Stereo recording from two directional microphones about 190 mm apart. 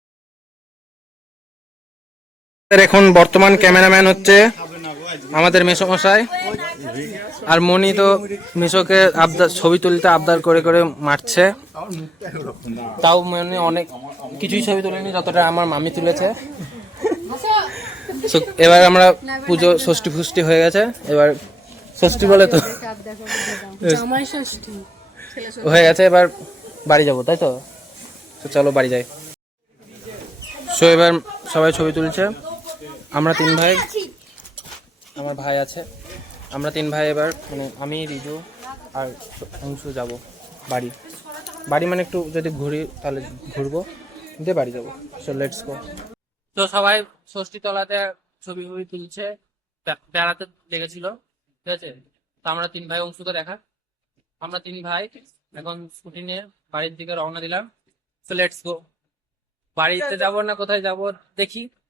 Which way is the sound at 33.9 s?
35° right (ahead or behind).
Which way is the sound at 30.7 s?
Centre (ahead or behind).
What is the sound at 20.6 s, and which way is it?
A man's voice, centre (ahead or behind).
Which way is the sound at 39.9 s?
5° right (ahead or behind).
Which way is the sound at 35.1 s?
25° left (ahead or behind).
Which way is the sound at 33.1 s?
15° right (ahead or behind).